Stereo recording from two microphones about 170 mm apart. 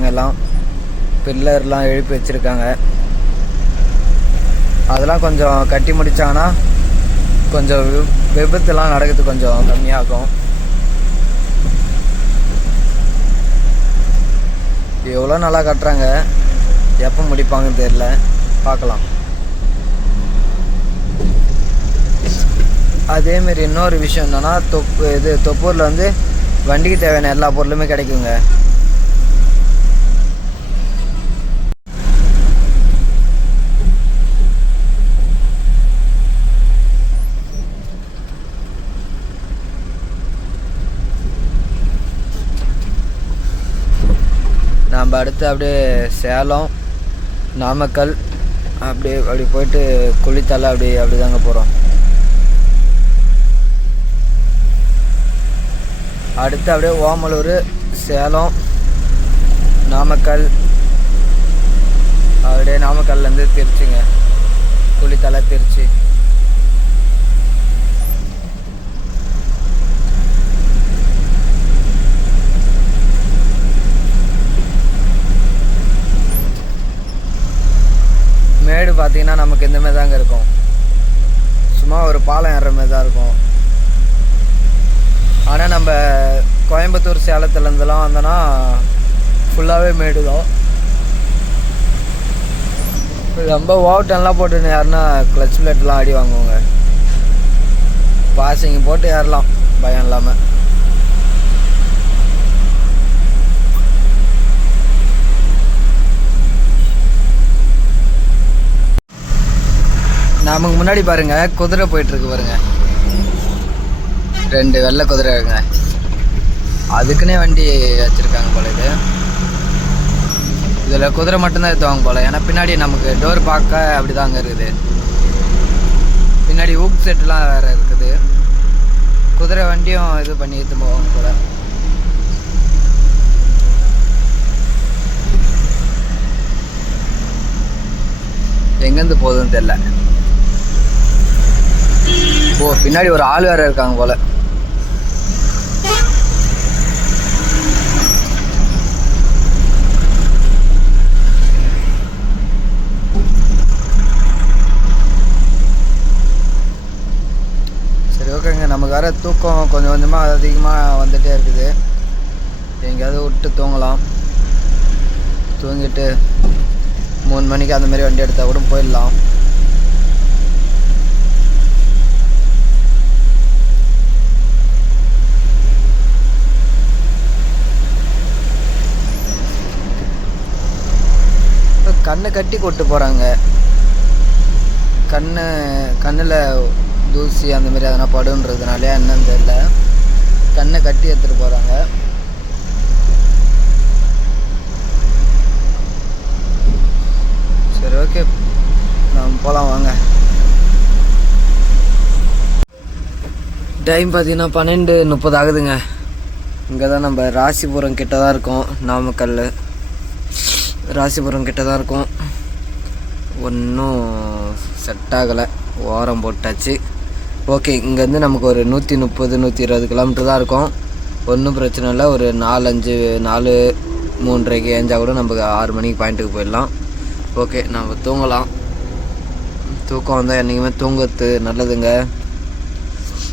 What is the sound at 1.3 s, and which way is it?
Speech, 10° right (ahead or behind).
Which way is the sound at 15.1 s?
15° right (ahead or behind).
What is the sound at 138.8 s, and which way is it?
Speech, 10° right (ahead or behind).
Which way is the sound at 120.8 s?
10° right (ahead or behind).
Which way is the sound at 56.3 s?
5° right (ahead or behind).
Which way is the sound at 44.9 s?
5° right (ahead or behind).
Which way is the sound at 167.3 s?
15° right (ahead or behind).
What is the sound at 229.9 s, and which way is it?
Speech, 15° right (ahead or behind).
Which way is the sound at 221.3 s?
30° right (ahead or behind).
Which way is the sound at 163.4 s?
10° right (ahead or behind).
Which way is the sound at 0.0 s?
15° right (ahead or behind).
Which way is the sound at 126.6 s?
10° right (ahead or behind).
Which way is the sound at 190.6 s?
20° right (ahead or behind).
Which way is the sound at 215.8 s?
10° right (ahead or behind).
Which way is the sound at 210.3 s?
35° right (ahead or behind).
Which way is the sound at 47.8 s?
10° right (ahead or behind).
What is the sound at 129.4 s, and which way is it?
Speech, 15° right (ahead or behind).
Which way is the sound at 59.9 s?
5° right (ahead or behind).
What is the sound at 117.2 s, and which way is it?
Speech, 10° right (ahead or behind).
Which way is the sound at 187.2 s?
20° right (ahead or behind).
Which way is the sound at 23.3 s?
20° right (ahead or behind).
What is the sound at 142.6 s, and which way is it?
Speech, 10° right (ahead or behind).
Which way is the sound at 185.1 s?
15° right (ahead or behind).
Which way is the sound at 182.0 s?
20° right (ahead or behind).